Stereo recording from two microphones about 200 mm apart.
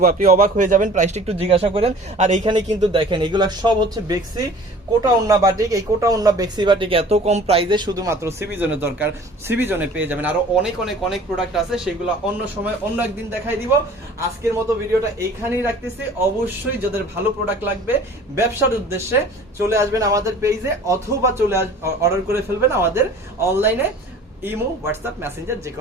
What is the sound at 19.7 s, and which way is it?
Speech, 15° right (ahead or behind).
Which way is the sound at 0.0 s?
35° right (ahead or behind).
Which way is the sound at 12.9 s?
10° right (ahead or behind).